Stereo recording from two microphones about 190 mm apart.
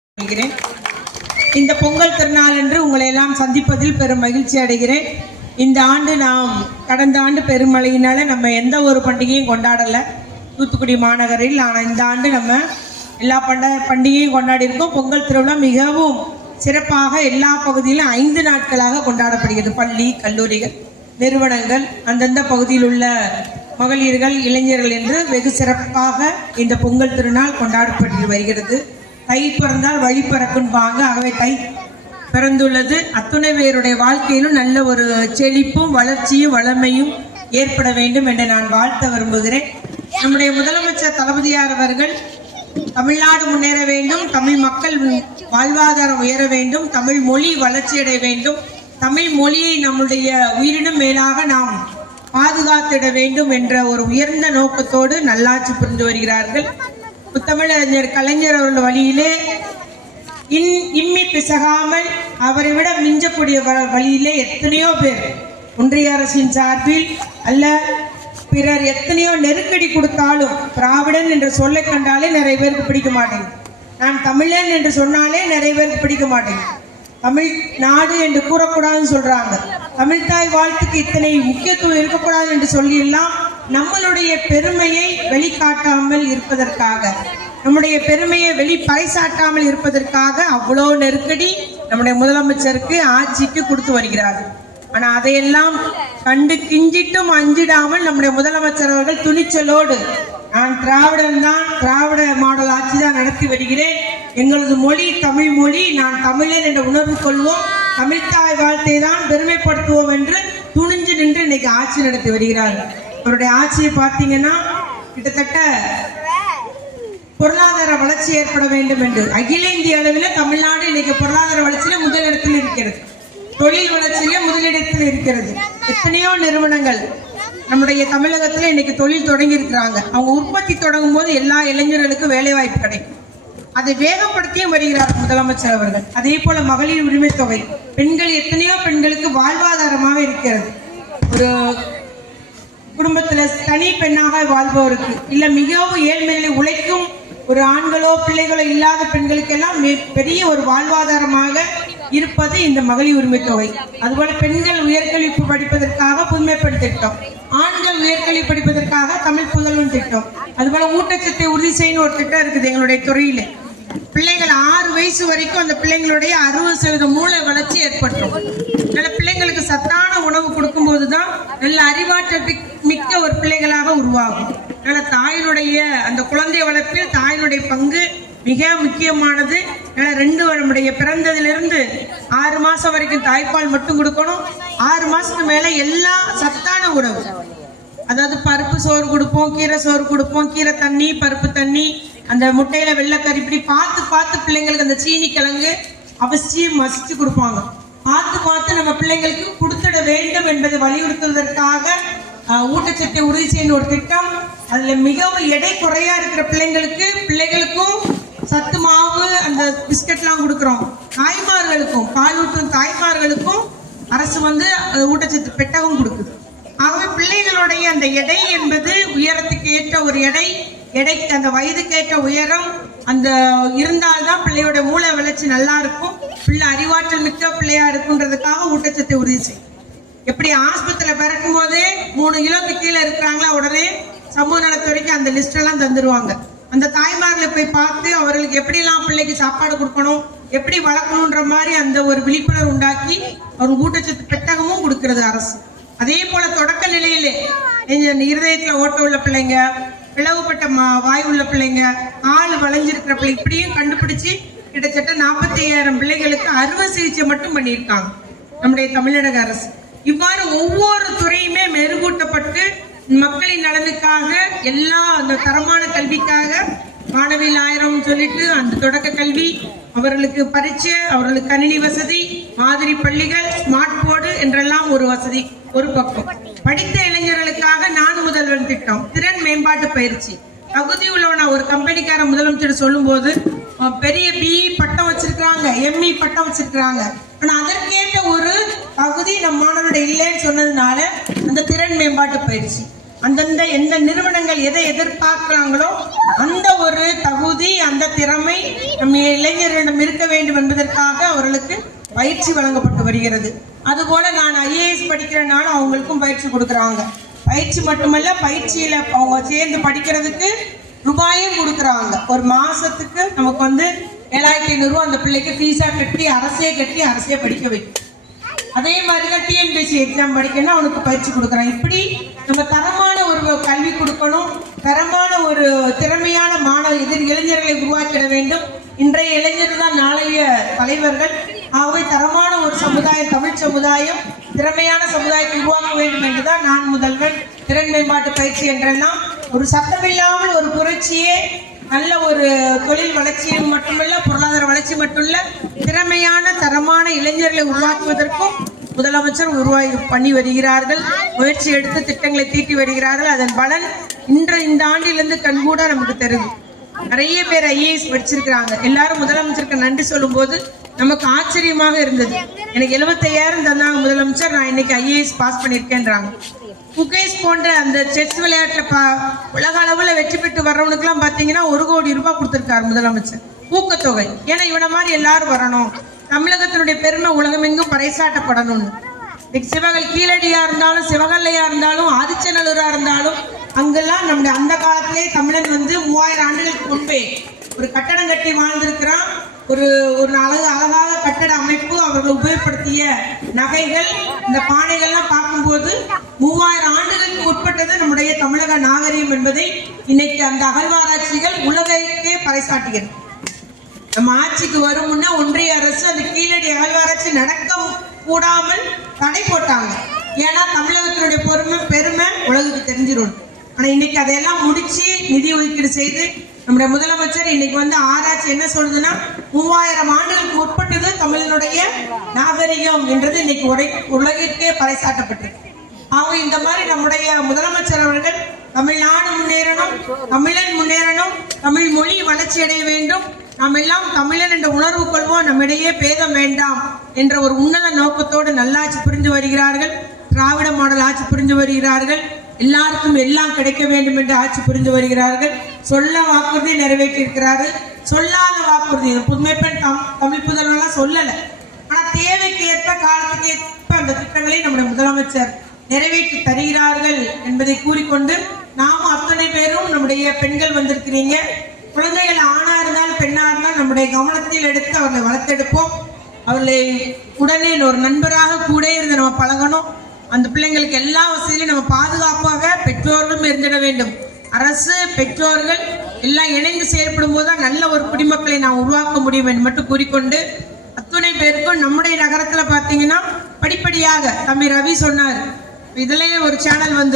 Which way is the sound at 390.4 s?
60° right (ahead or behind).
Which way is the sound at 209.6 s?
60° right (ahead or behind).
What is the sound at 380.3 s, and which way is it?
A man's voice, 60° right (ahead or behind).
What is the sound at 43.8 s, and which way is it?
A man's voice, 50° right (ahead or behind).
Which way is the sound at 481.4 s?
55° right (ahead or behind).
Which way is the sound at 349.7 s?
60° right (ahead or behind).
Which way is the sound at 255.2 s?
60° right (ahead or behind).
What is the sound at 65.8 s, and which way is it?
A woman's voice, 50° right (ahead or behind).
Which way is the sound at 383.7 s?
55° right (ahead or behind).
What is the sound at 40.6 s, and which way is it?
A man's voice, 55° right (ahead or behind).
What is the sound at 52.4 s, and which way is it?
A man's voice, 60° right (ahead or behind).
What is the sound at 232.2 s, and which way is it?
A man's voice, 60° right (ahead or behind).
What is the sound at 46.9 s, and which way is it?
A woman's voice, 50° right (ahead or behind).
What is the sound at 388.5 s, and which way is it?
A man's voice, 55° right (ahead or behind).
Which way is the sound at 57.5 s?
60° right (ahead or behind).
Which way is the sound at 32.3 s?
60° right (ahead or behind).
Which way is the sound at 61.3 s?
35° right (ahead or behind).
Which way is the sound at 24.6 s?
55° right (ahead or behind).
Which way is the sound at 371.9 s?
60° right (ahead or behind).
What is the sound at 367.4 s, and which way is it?
A man's voice, 60° right (ahead or behind).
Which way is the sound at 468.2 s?
60° right (ahead or behind).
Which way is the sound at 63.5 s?
20° right (ahead or behind).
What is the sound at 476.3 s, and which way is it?
A man's voice, 60° right (ahead or behind).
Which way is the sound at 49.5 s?
55° right (ahead or behind).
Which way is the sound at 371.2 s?
60° right (ahead or behind).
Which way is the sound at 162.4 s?
60° right (ahead or behind).